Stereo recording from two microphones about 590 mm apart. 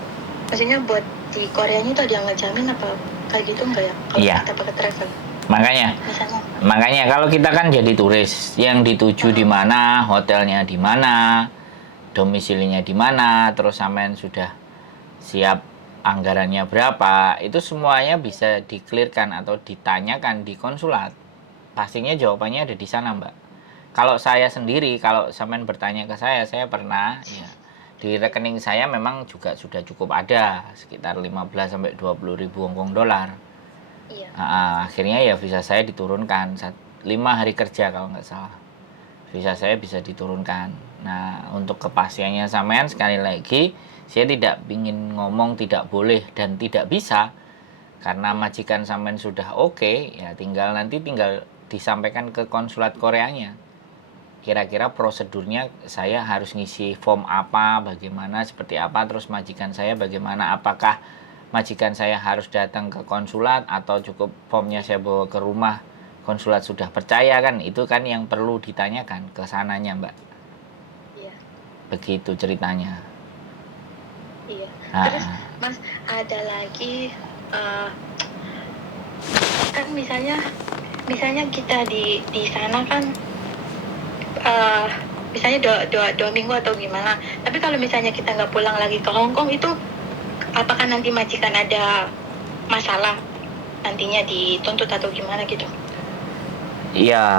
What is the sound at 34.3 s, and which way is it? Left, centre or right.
Speech, right.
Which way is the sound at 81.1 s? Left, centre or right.
Centre.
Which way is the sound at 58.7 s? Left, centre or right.
Right.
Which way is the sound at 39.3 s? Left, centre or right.
Right.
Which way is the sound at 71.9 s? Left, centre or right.
Right.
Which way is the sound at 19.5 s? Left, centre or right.
Right.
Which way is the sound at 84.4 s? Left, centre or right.
Centre.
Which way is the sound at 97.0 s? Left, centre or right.
Right.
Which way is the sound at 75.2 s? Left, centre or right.
Centre.